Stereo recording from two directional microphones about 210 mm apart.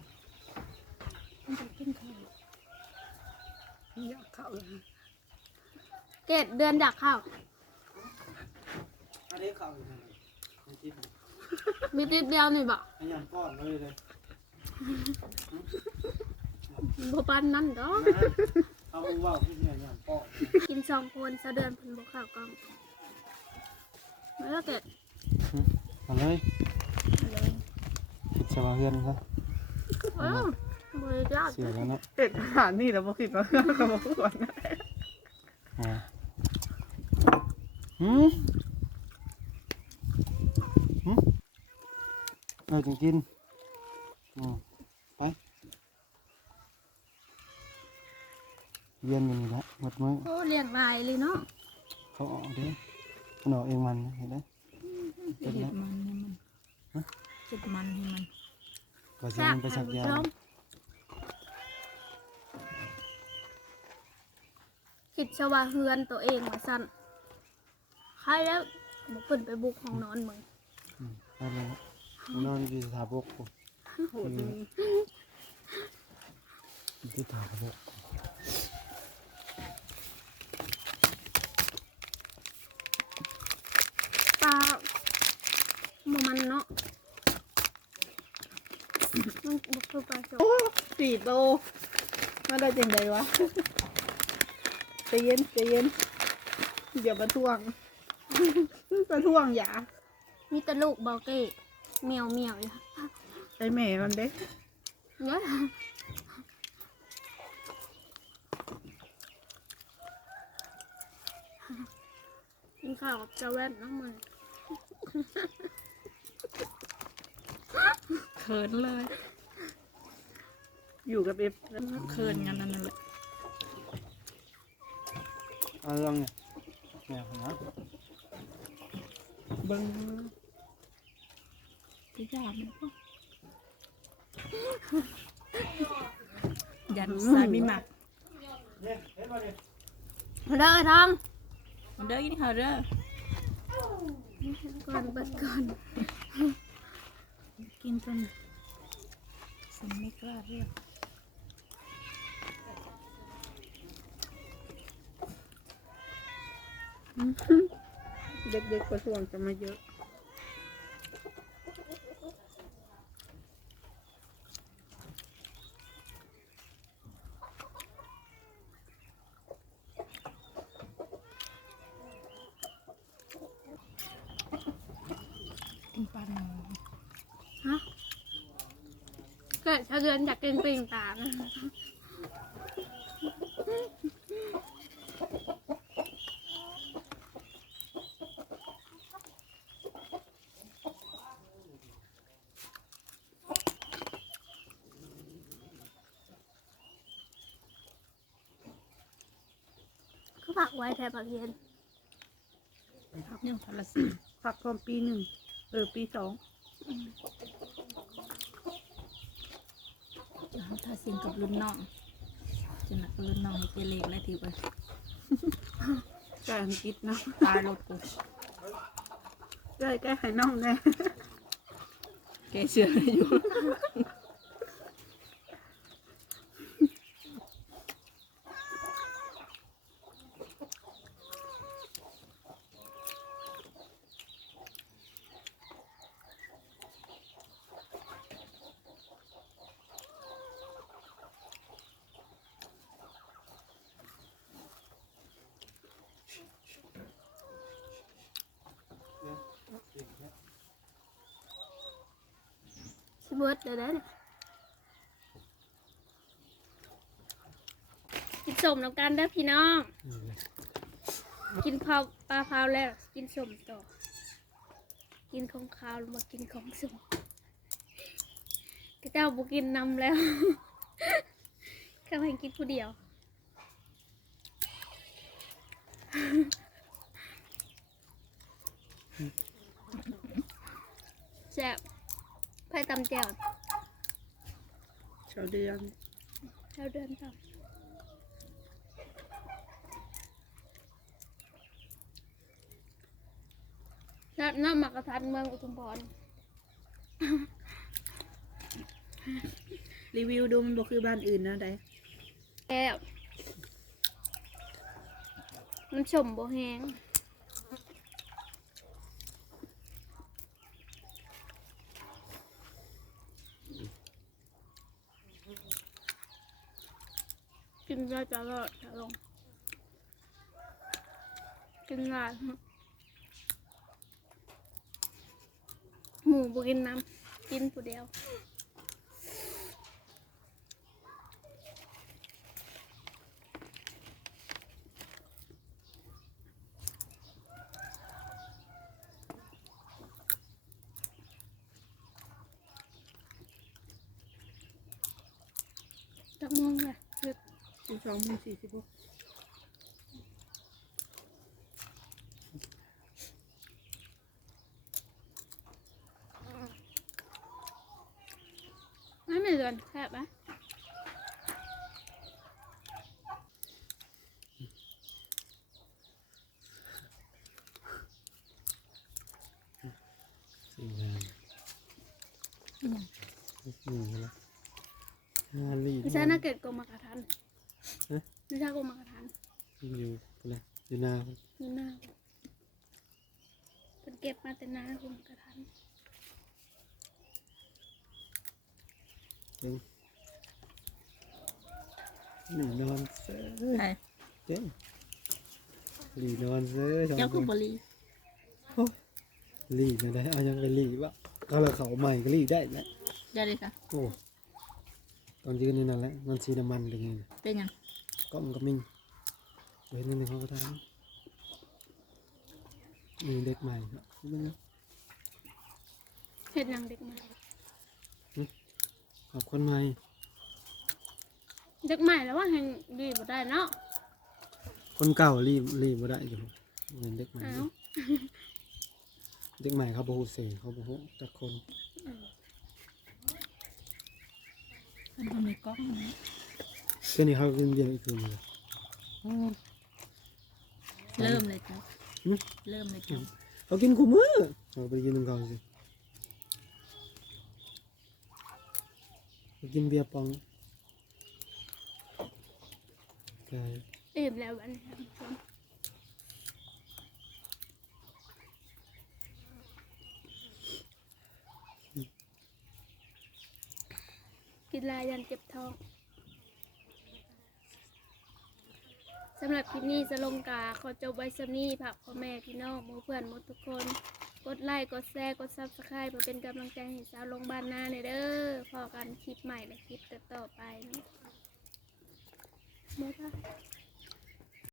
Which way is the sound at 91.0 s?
10° left (ahead or behind).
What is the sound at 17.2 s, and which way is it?
A child's voice, 20° right (ahead or behind).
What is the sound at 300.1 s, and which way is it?
Speech, 50° right (ahead or behind).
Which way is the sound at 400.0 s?
30° left (ahead or behind).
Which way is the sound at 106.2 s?
15° right (ahead or behind).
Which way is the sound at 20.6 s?
10° right (ahead or behind).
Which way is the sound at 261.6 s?
5° right (ahead or behind).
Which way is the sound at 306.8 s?
30° left (ahead or behind).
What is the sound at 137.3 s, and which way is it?
Speech, 50° left (ahead or behind).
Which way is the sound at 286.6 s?
5° right (ahead or behind).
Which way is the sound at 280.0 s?
55° left (ahead or behind).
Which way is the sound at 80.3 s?
45° right (ahead or behind).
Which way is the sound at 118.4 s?
50° left (ahead or behind).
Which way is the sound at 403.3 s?
55° left (ahead or behind).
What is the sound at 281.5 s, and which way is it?
Speech, 5° right (ahead or behind).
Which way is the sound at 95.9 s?
50° right (ahead or behind).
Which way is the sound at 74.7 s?
10° right (ahead or behind).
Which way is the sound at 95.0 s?
35° right (ahead or behind).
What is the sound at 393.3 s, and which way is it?
Bird, 30° left (ahead or behind).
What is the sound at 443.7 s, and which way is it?
Speech, 30° left (ahead or behind).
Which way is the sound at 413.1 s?
30° left (ahead or behind).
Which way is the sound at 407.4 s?
55° left (ahead or behind).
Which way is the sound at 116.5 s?
45° left (ahead or behind).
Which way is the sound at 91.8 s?
40° right (ahead or behind).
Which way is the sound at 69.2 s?
10° right (ahead or behind).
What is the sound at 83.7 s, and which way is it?
Crumpling, 40° right (ahead or behind).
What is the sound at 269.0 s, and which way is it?
Speech, 5° right (ahead or behind).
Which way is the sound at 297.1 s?
5° right (ahead or behind).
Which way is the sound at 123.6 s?
5° left (ahead or behind).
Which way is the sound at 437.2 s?
30° left (ahead or behind).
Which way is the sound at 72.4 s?
30° right (ahead or behind).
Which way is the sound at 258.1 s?
45° right (ahead or behind).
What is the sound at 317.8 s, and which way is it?
Speech, 5° right (ahead or behind).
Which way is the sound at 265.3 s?
10° right (ahead or behind).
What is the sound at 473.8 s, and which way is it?
Speech, 35° left (ahead or behind).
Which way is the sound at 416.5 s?
5° right (ahead or behind).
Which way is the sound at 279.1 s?
55° left (ahead or behind).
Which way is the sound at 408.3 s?
30° left (ahead or behind).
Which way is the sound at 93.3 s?
60° right (ahead or behind).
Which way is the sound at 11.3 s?
Centre (ahead or behind).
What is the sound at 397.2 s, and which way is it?
Speech, 55° left (ahead or behind).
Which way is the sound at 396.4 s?
30° left (ahead or behind).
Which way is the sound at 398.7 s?
30° left (ahead or behind).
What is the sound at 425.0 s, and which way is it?
Speech, 15° left (ahead or behind).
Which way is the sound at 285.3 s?
50° right (ahead or behind).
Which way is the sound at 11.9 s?
15° right (ahead or behind).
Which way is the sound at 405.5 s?
30° left (ahead or behind).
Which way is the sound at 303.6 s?
50° right (ahead or behind).